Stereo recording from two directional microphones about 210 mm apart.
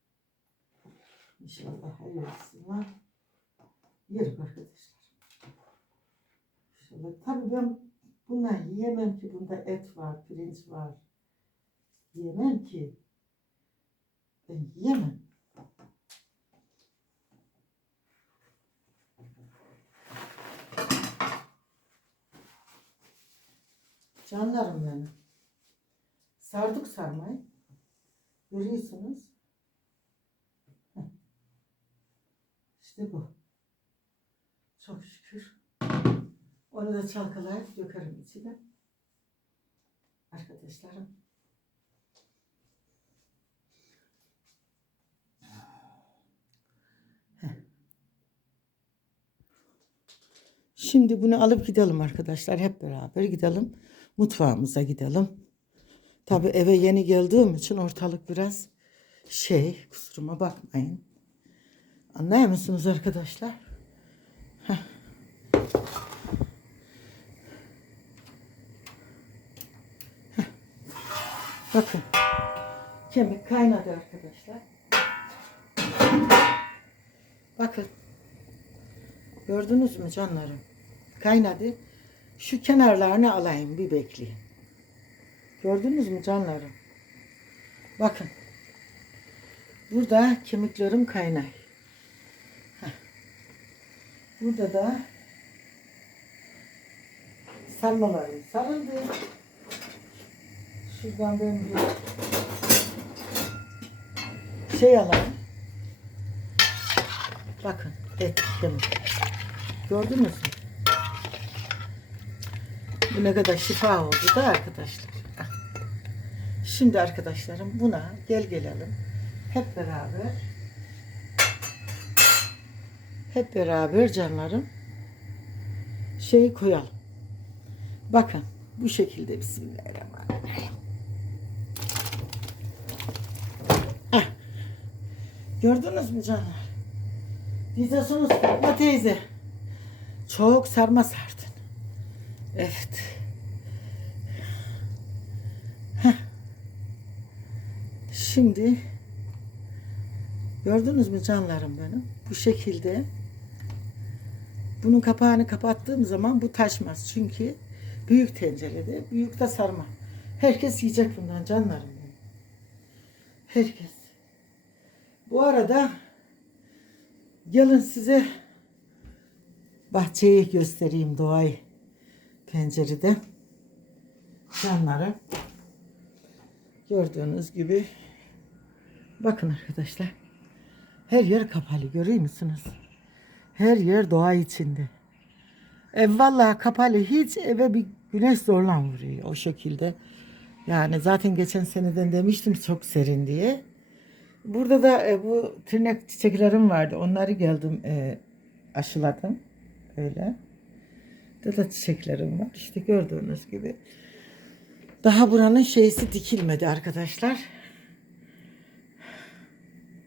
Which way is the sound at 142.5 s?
40° left (ahead or behind).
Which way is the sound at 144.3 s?
35° left (ahead or behind).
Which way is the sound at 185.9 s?
20° right (ahead or behind).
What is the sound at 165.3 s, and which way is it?
Speech, 40° left (ahead or behind).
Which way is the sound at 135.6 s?
30° left (ahead or behind).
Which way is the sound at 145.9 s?
35° left (ahead or behind).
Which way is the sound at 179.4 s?
Centre (ahead or behind).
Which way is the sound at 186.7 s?
20° right (ahead or behind).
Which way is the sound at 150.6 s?
40° left (ahead or behind).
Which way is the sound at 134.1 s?
30° left (ahead or behind).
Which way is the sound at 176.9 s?
45° left (ahead or behind).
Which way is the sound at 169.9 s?
30° left (ahead or behind).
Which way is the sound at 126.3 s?
30° left (ahead or behind).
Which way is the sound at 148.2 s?
40° left (ahead or behind).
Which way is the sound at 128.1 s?
30° left (ahead or behind).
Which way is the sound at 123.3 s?
Centre (ahead or behind).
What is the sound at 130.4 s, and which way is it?
Speech, 20° left (ahead or behind).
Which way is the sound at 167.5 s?
40° left (ahead or behind).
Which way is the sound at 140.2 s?
40° left (ahead or behind).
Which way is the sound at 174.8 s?
45° left (ahead or behind).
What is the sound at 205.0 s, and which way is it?
A woman's voice, 25° right (ahead or behind).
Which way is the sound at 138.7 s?
30° left (ahead or behind).